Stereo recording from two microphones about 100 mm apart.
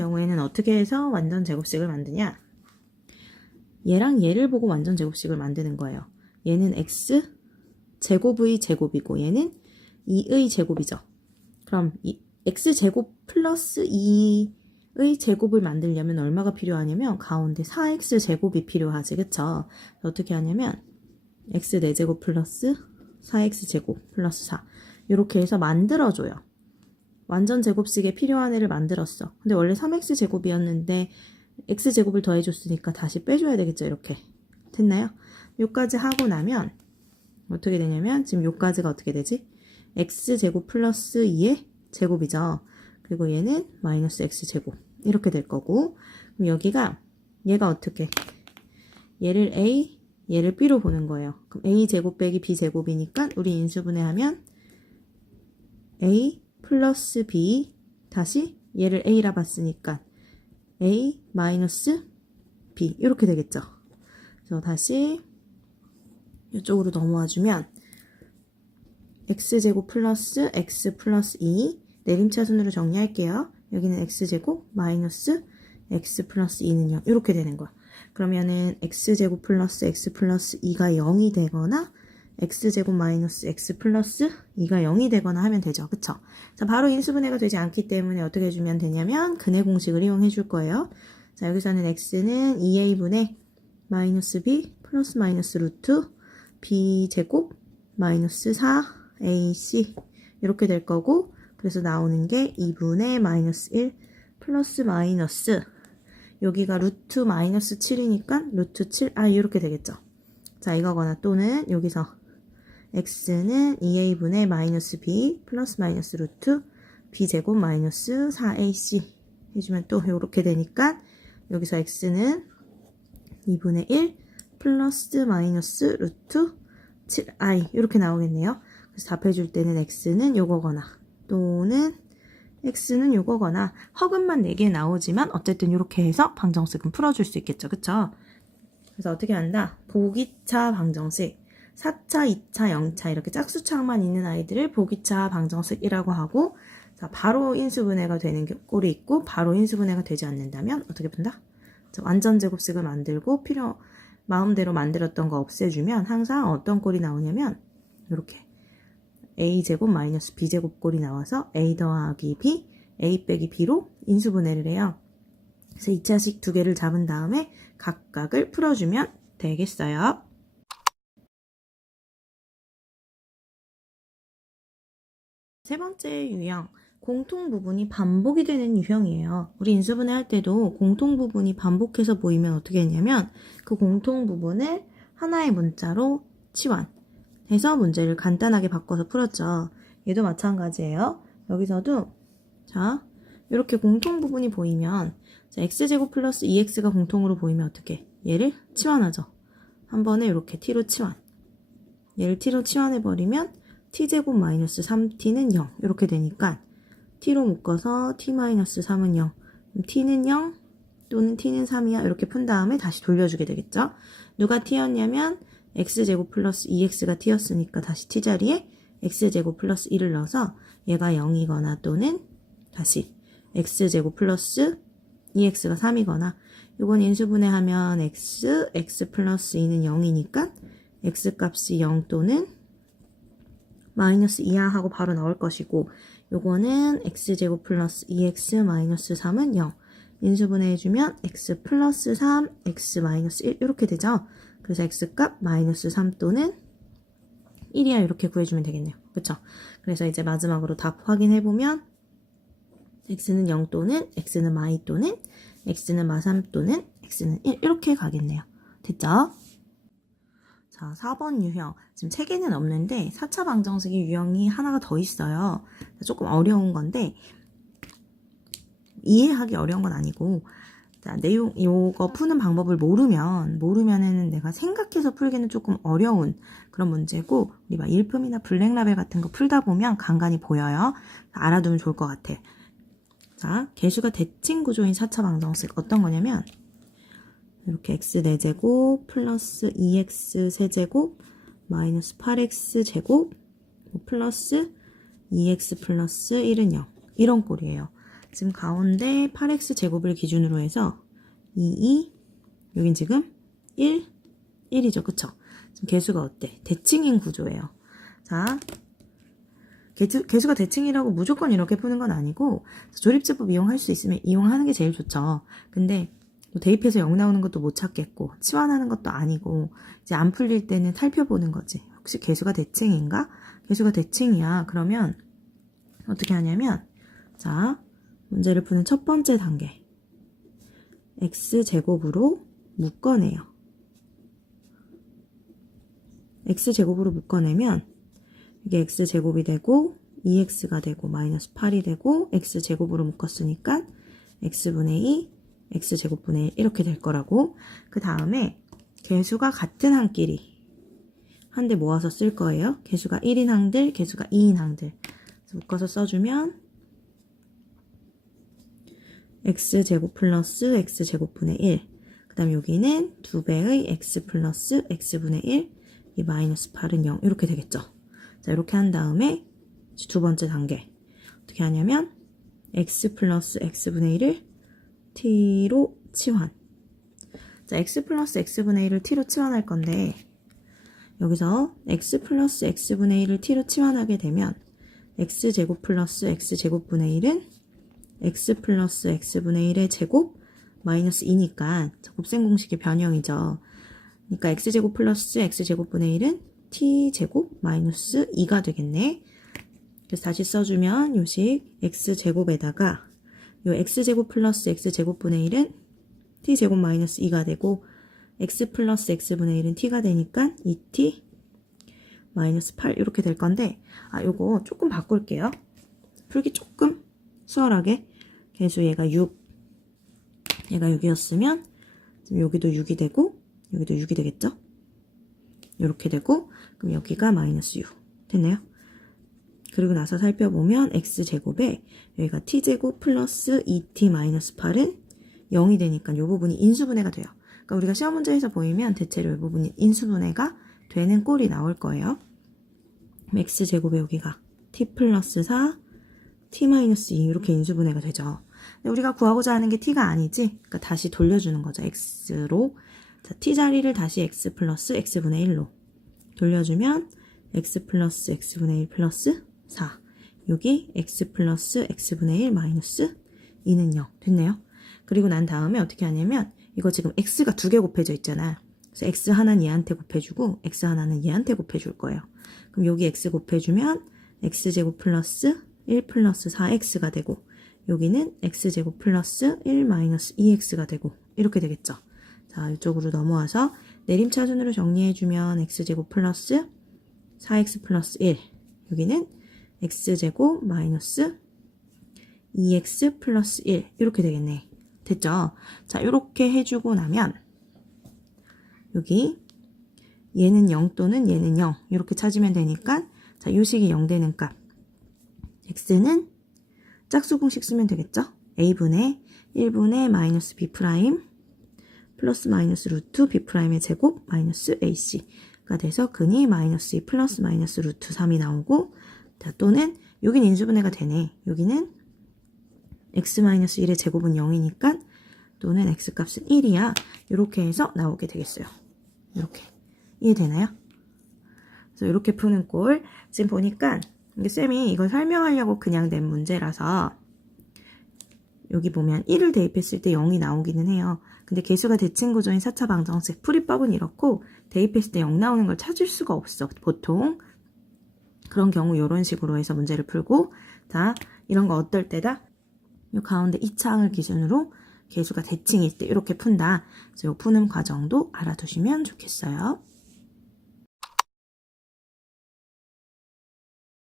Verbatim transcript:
경우에는 어떻게 해서 완전 제곱식을 만드냐? 얘랑 얘를 보고 완전 제곱식을 만드는 거예요. 얘는 x 제곱의 제곱이고 얘는 이의 제곱이죠. 그럼 이 x제곱 플러스 이의 제곱을 만들려면 얼마가 필요하냐면 가운데 사 엑스 제곱이 필요하지. 그쵸? 어떻게 하냐면 x 네 제곱 플러스 사 엑스 제곱 플러스 사 이렇게 해서 만들어줘요. 완전 제곱식에 필요한 애를 만들었어. 근데 원래 삼 엑스 제곱이었는데 x제곱을 더해줬으니까 다시 빼줘야 되겠죠. 이렇게 됐나요? 요까지 하고 나면 어떻게 되냐면 지금 요까지가 어떻게 되지? x제곱 플러스 이의 제곱이죠. 그리고 얘는 마이너스 x제곱 이렇게 될 거고, 그럼 여기가 얘가 어떻게 얘를 a 얘를 b로 보는 거예요. 그럼 a제곱 빼기 b제곱이니까 우리 인수분해하면 a 플러스 b 다시 얘를 a라 봤으니까 a 마이너스 b 이렇게 되겠죠. 그래서 다시 이쪽으로 넘어와 주면 x제곱 플러스 x 플러스 이 내림차순으로 정리할게요. 여기는 x제곱 마이너스 x 플러스 이는 영 이렇게 되는 거야. 그러면은 x제곱 플러스 x 플러스 이가 영이 되거나 x제곱 마이너스 x 플러스 이가 영이 되거나 하면 되죠. 그쵸? 자, 바로 인수분해가 되지 않기 때문에 어떻게 해주면 되냐면 근해 공식을 이용해 줄 거예요. 자, 여기서는 x는 이 에이분의 마이너스 b 플러스 마이너스 루트 b제곱 마이너스 사 에이씨 이렇게 될 거고, 그래서 나오는 게 이분의 마이너스 일 플러스 마이너스 여기가 루트 마이너스 칠이니까 루트 칠 아 이렇게 되겠죠. 자, 이거거나 또는 여기서 x는 이 에이분의 마이너스 b 플러스 마이너스 루트 b제곱 마이너스 사 에이씨 해주면 또 이렇게 되니까 여기서 x는 이분의 일 플러스 마이너스 루트 칠 아이 이렇게 나오겠네요. 그래서 답해줄 때는 x는 요거거나 또는 x는 요거거나 허근만 네 개 나오지만 어쨌든 이렇게 해서 방정식은 풀어줄 수 있겠죠. 그쵸? 그래서 어떻게 한다? 보기차 방정식, 사 차, 이 차, 영 차 이렇게 짝수차항만 있는 아이들을 보기차 방정식이라고 하고, 자, 바로 인수분해가 되는 꼴이 있고 바로 인수분해가 되지 않는다면 어떻게 푼다? 자, 완전 제곱식을 만들고 필요 마음대로 만들었던 거 없애주면 항상 어떤 꼴이 나오냐면 이렇게 a제곱 마이너스 b제곱 꼴이 나와서 a 더하기 b, a 빼기 b로 인수분해를 해요. 그래서 이 차식 두 개를 잡은 다음에 각각을 풀어주면 되겠어요. 세 번째 유형, 공통 부분이 반복이 되는 유형이에요. 우리 인수분해 할 때도 공통 부분이 반복해서 보이면 어떻게 했냐면 그 공통 부분을 하나의 문자로 치환해서 문제를 간단하게 바꿔서 풀었죠. 얘도 마찬가지예요. 여기서도 자 이렇게 공통 부분이 보이면 자, x제곱 플러스 이 엑스가 공통으로 보이면 어떻게 얘를 치환하죠. 한 번에 이렇게 t로 치환, 얘를 t로 치환해버리면 t제곱 마이너스 삼 티는 영 이렇게 되니까 t로 묶어서 t 마이너스 삼은 영, t는 영 또는 t는 삼이야 이렇게 푼 다음에 다시 돌려주게 되겠죠. 누가 t였냐면 x제곱 플러스 이 엑스가 t였으니까 다시 t 자리에 x제곱 플러스 일을 넣어서 얘가 영이거나 또는 다시 x제곱 플러스 이 엑스가 삼이거나 이건 인수분해하면 x, x 플러스 이는 영이니까 x 값이 영 또는 마이너스 이하 하고 바로 나올 것이고, 요거는 x제곱 플러스 이 엑스 마이너스 삼은 영 인수분해해주면 x 플러스 삼, x 마이너스 일 이렇게 되죠. 그래서 x값 마이너스 삼 또는 일이야 이렇게 구해주면 되겠네요. 그쵸? 그래서 이제 마지막으로 답 확인해보면 x는 영 또는 x는 마이 또는 x는 마삼 또는 x는 일 이렇게 가겠네요. 됐죠? 자, 사 번 유형. 지금 세 개는 없는데 사 차 방정식의 유형이 하나가 더 있어요. 조금 어려운 건데 이해하기 어려운 건 아니고, 자, 내용 요거 푸는 방법을 모르면 모르면은 내가 생각해서 풀기는 조금 어려운 그런 문제고, 우리 막 일품이나 블랙라벨 같은 거 풀다 보면 간간히 보여요. 알아두면 좋을 것 같아. 자, 개수가 대칭 구조인 사 차 방정식 어떤 거냐면 이렇게 x 네 제곱 플러스 이 엑스 세 제곱 마이너스 팔 엑스 제곱 플러스 이 엑스 플러스 일은 영 이런 꼴이에요. 지금 가운데 팔 엑스 제곱을 기준으로 해서 이, 이 여긴 지금 일, 일이죠. 그쵸? 지금 개수가 어때? 대칭인 구조예요. 자, 개수, 개수가 대칭이라고 무조건 이렇게 푸는 건 아니고 조립제법 이용할 수 있으면 이용하는 게 제일 좋죠. 근데 대입해서 영 나오는 것도 못 찾겠고 치환하는 것도 아니고 이제 안 풀릴 때는 살펴보는 거지. 혹시 개수가 대칭인가? 개수가 대칭이야. 그러면 어떻게 하냐면 자, 문제를 푸는 첫 번째 단계 x제곱으로 묶어내요. x제곱으로 묶어내면 이게 x제곱이 되고 이 엑스가 되고 마이너스 팔이 되고 x제곱으로 묶었으니까 x분의 이, x제곱분의 일 이렇게 될 거라고. 그 다음에 개수가 같은 항끼리 한 대 모아서 쓸 거예요. 개수가 일인 항들, 개수가 이인 항들 묶어서 써주면 x제곱 플러스 x제곱분의 일 그 다음 여기는 두 배의 x 플러스 x분의 일 이 마이너스 팔은 영 이렇게 되겠죠. 자, 이렇게 한 다음에 두 번째 단계 어떻게 하냐면 x 플러스 x분의 일을 t로 치환. 자, x 플러스 x분의 일을 t로 치환할 건데 여기서 x 플러스 x분의 일을 t로 치환하게 되면 x제곱 플러스 x제곱분의 일은 x 플러스 x분의 일의 제곱 마이너스 이니까 곱셈 공식의 변형이죠. 그러니까 x제곱 플러스 x제곱분의 일은 t제곱 마이너스 이가 되겠네. 그래서 다시 써주면 요식 x제곱에다가 요 x제곱 플러스 x제곱분의 일은 t제곱 마이너스 이가 되고 x 플러스 x분의 일은 t가 되니까 이 티 마이너스 팔 이렇게 될 건데 아 요거 조금 바꿀게요. 풀기 조금 수월하게 개수 얘가 육 얘가 육이었으면 지금 여기도 육이 되고 여기도 육이 되겠죠? 이렇게 되고 그럼 여기가 마이너스 육 됐나요? 그리고 나서 살펴보면 x제곱에 여기가 t제곱 플러스 이 티 마이너스 팔은 영이 되니까 이 부분이 인수분해가 돼요. 그러니까 우리가 시험 문제에서 보이면 대체로 이 부분이 인수분해가 되는 꼴이 나올 거예요. x제곱에 여기가 t 플러스 사, t 마이너스 이 이렇게 인수분해가 되죠. 근데 우리가 구하고자 하는 게 t가 아니지. 그러니까 다시 돌려주는 거죠. x로. 자, t 자리를 다시 x 플러스 x분의 일로 돌려주면 x 플러스 x분의 일 플러스 사. 여기 x 플러스 x분의 일 마이너스 이는 영 됐네요. 그리고 난 다음에 어떻게 하냐면 이거 지금 x가 두 개 곱해져 있잖아. 그래서 x 하나는 얘한테 곱해주고 x 하나는 얘한테 곱해줄 거예요. 그럼 여기 x 곱해주면 x제곱 플러스 일 플러스 사 엑스가 되고 여기는 x제곱 플러스 일 마이너스 이 엑스가 되고 이렇게 되겠죠. 자, 이쪽으로 넘어와서 내림차순으로 정리해주면 x제곱 플러스 사 엑스 플러스 일 여기는 x제곱 마이너스 이 엑스 플러스 일 이렇게 되겠네. 됐죠? 자, 이렇게 해주고 나면 여기 얘는 영 또는 얘는 영 이렇게 찾으면 되니까 자, 요식이 영 되는 값 x는 짝수 공식 쓰면 되겠죠? a분의 일분의 마이너스 b 프라임 플러스 마이너스 루트 b 프라임의 제곱 마이너스 에이씨가 돼서 근이 마이너스 이 플러스 마이너스 루트 삼이 나오고 자, 또는 여긴 인수분해가 되네. 여기는 x 마이너스 일의 제곱은 영이니까 또는 x값은 일이야. 이렇게 해서 나오게 되겠어요. 이렇게 이해되나요? 그래서 이렇게 푸는 꼴 지금 보니까 이게 쌤이 이걸 설명하려고 그냥 낸 문제라서 여기 보면 일을 대입했을 때 영이 나오기는 해요. 근데 개수가 대칭 구조인 사 차 방정식 풀이법은 이렇고 대입했을 때 영 나오는 걸 찾을 수가 없어. 보통 그런 경우 이런 식으로 해서 문제를 풀고 자 이런 거 어떨 때다? 이 가운데 이 차 항을 기준으로 개수가 대칭일 때 이렇게 푼다. 그래서 이 푸는 과정도 알아두시면 좋겠어요.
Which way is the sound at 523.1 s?
35° left (ahead or behind).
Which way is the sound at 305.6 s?
45° left (ahead or behind).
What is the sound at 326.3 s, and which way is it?
Speech, 30° left (ahead or behind).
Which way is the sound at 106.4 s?
30° left (ahead or behind).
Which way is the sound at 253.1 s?
50° left (ahead or behind).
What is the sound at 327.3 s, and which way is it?
Speech, 50° left (ahead or behind).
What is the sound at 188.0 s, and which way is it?
Speech, 45° left (ahead or behind).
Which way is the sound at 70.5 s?
40° left (ahead or behind).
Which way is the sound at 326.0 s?
25° left (ahead or behind).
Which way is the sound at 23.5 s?
55° left (ahead or behind).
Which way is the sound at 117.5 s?
30° left (ahead or behind).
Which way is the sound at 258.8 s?
45° left (ahead or behind).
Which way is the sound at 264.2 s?
20° left (ahead or behind).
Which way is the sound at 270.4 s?
15° left (ahead or behind).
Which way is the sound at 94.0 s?
40° left (ahead or behind).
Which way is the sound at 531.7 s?
30° left (ahead or behind).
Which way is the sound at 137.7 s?
Centre (ahead or behind).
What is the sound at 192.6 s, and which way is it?
Speech, 50° left (ahead or behind).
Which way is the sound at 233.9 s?
45° left (ahead or behind).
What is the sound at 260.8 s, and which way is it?
Speech, 30° left (ahead or behind).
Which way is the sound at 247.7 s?
40° left (ahead or behind).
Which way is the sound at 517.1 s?
45° left (ahead or behind).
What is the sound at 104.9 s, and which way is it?
Speech, centre (ahead or behind).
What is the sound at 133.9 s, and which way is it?
Speech, 15° left (ahead or behind).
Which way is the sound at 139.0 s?
20° left (ahead or behind).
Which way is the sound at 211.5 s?
50° left (ahead or behind).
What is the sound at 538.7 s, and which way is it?
Speech, 25° left (ahead or behind).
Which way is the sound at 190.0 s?
5° right (ahead or behind).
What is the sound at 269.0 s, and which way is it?
Speech, 30° left (ahead or behind).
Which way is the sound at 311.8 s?
35° left (ahead or behind).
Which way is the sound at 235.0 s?
20° left (ahead or behind).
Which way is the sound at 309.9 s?
30° left (ahead or behind).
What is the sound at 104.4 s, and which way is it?
Speech, 15° left (ahead or behind).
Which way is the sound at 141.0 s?
25° left (ahead or behind).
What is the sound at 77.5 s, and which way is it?
Speech, 20° left (ahead or behind).